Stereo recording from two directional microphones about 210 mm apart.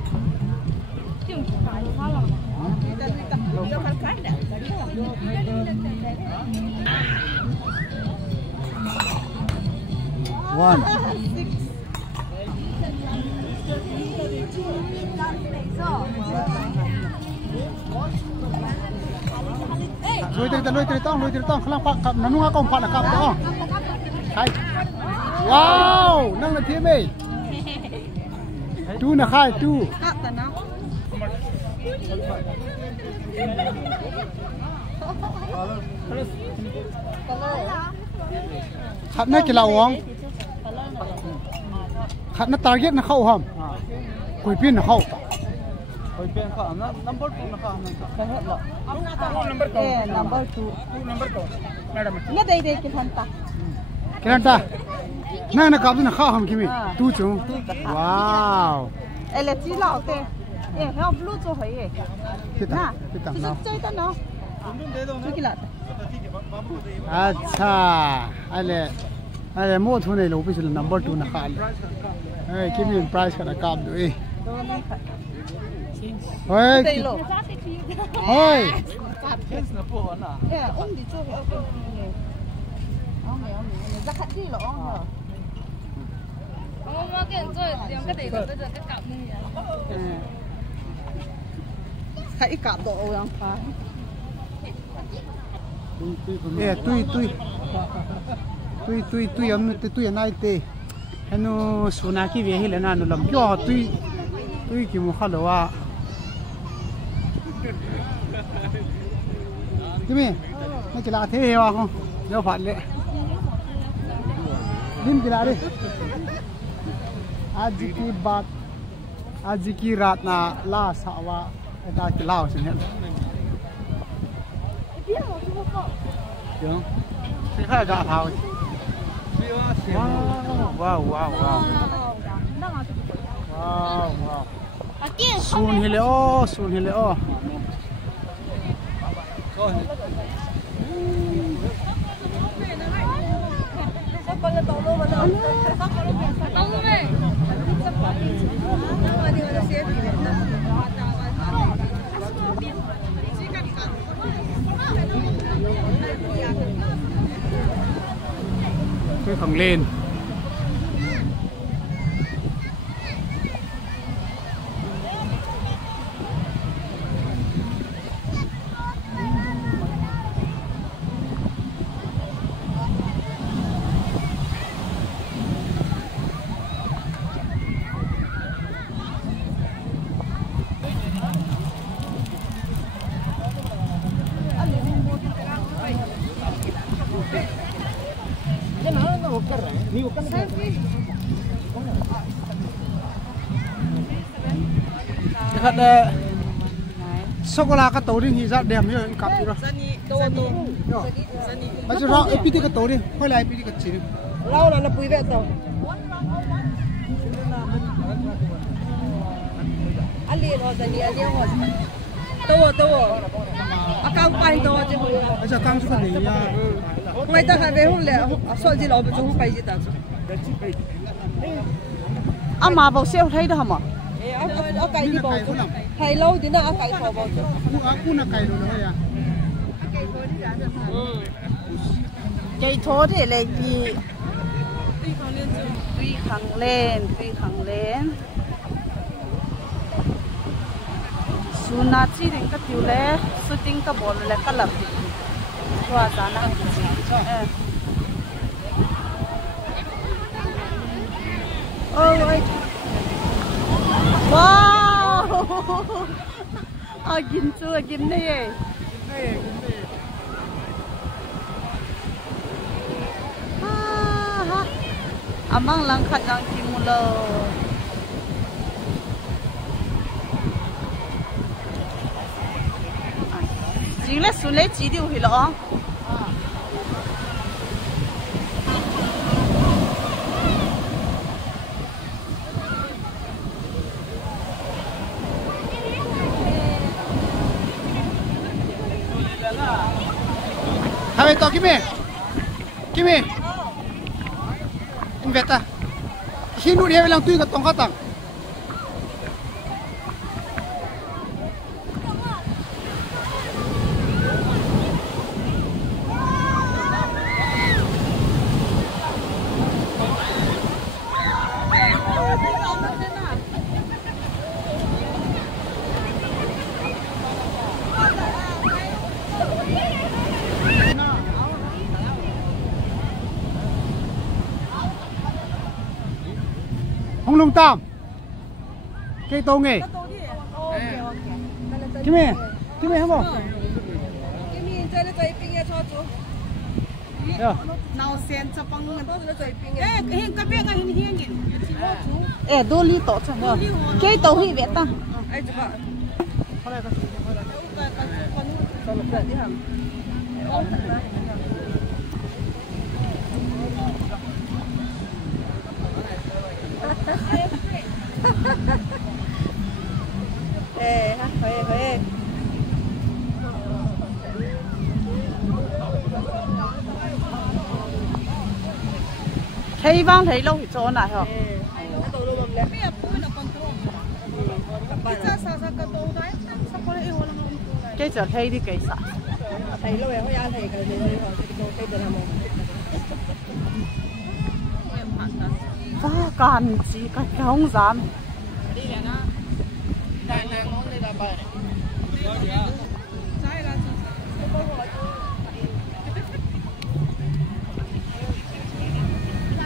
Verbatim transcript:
One. Lui từ từ lui từ tông lui từ tông khlang pak kap nanu ngakong pak nak kap tong. Khai. Wow, nang là thêm ấy. Tu na khai tu. Khát nó chỉ là uống. Khát nó target nó khâu hầm. Quỷ pin nó khâu. Quỷ pin khâu nó number two nó khâu nó hết rồi. Number two. Number two. Number two. Madam. Nó đây đây cái thằng ta. Cái thằng ta. Nè nó cặp nó khâu hầm kia mi. Tu chung. Wow. Ê là chỉ lão thế. Ê, nó blue cho hay ấy. Nè. Cái nó chơi ta nó. Chơi cái lạ. अच्छा अरे अरे मो थोने लो पिछले number two ना खाल ए किमी प्राइस का काम दो ए ओए ओए ना पो ना ए ओम दी जो ओ को ने ओम ने ओम ने जा खा दी लो ओमโอ้มาเก่งจ้อยยังก็ได้ก็จะก็กลับนี่เออใครกลับตัวเอายังฟ้าเอ้ตุยตุยตุยตุยตุยอันตุยอันไหนเตะฮันนูสุนัขที่เวียหิเลน่านุลำย่อตุยตุยกี่โมงข้าวว่าที่มีไม่กีฬาเที่ยวอ่ะเดี๋ยวผ่านเลยลิ้นกีฬาดิอาจิกีบัดอาจิกีรัตนาลาสาวะไอ้ตากีฬาสิเนี่ย行，谁还干啥？哇哇哇！哇哇！顺起来哦，顺起来哦。cái phòng lên ada sekolah cái tàu đi thì ra đẹp như cặp gì đó. Bây giờ ra ép pê tê cái tàu đi, quay lại ép pê tê cái gì đi. Lâu là nó bùi vẹt tàu. Ali rồi, Ali Ali rồi. 多多，啊刚搬到这回，而且刚出个泥呀，我等下边好了，所以老不中摆起打住。阿媽部燒睇到係嘛？誒，我我我計啲部，係咯，點解我計錯部？我我估那計到咗呀。計錯啲人就係。嗯。計錯啲嚟啲。對行lên，對行lên。Sunat si ring ka tiule, shooting ka bol le ka lap. Tua sana. Eh. Oh my. Wow. Agin tu agin ne ye. Ah. Amang lang khat lang kimulo. Chính là xuống lấy chỉ điều thì lọ. Hai to kimi, kimi, inveta. Sino dia bilang tu katong katang? Long tam, cây tô nghề, cái mẹ, cái mẹ không? Cái mẹ chơi nó chơi ping cho chú. Nào sen cho băng nó chơi ping. Ê, hiện cái bên anh hiện hiện. Ê, đôi ly tổ cho nó. Cây tô hi vậy ta? Ai chú bạn? Hôm nay có chú, hôm nay có chú. Sao lúc đấy đi hả? Eh, hei, hei. Thấy vang thấy lâu thì chỗ này hả? Bây giờ bui là con tôm. Cái cha sa sa cái tôm đấy, sao có lại hồ làm tôm này? Cái giờ thấy đi cái sa. Thấy lâu rồi, họ ăn thấy cái gì họ cái tôm cái gì làm không? Phá can gì cái không dám. Đi lên á. Đại nàng nó đây là bài. Trái là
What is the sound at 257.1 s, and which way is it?
Speech, 5° left (ahead or behind).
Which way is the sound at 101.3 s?
Centre (ahead or behind).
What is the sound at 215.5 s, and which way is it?
Speech, 55° left (ahead or behind).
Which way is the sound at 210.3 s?
35° right (ahead or behind).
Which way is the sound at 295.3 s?
Centre (ahead or behind).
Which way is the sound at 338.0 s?
55° left (ahead or behind).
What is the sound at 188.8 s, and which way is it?
Speech, 25° right (ahead or behind).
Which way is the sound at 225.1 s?
55° left (ahead or behind).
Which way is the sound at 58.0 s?
10° right (ahead or behind).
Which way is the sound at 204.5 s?
35° right (ahead or behind).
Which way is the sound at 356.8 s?
55° left (ahead or behind).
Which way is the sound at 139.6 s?
55° right (ahead or behind).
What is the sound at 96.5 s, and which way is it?
Speech, 10° right (ahead or behind).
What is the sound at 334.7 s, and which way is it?
Vehicle, 50° left (ahead or behind).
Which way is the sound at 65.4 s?
45° right (ahead or behind).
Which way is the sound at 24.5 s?
50° left (ahead or behind).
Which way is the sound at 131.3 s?
45° right (ahead or behind).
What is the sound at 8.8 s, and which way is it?
Music, 15° left (ahead or behind).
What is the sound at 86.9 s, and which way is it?
Speech, 40° left (ahead or behind).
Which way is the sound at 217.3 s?
50° right (ahead or behind).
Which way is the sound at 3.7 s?
50° left (ahead or behind).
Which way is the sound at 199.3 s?
50° right (ahead or behind).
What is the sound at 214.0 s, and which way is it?
Vehicle, 50° right (ahead or behind).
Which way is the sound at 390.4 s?
40° left (ahead or behind).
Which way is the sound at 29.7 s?
50° left (ahead or behind).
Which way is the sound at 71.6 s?
55° left (ahead or behind).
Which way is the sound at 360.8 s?
35° left (ahead or behind).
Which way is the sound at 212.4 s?
45° right (ahead or behind).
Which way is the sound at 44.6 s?
5° right (ahead or behind).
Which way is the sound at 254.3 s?
5° left (ahead or behind).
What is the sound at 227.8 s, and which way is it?
Speech, 55° left (ahead or behind).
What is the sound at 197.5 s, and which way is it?
Speech, centre (ahead or behind).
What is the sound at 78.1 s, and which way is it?
Speech, 30° right (ahead or behind).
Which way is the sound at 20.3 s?
5° right (ahead or behind).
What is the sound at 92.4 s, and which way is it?
Speech, 45° right (ahead or behind).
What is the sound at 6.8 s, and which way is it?
Music, 35° right (ahead or behind).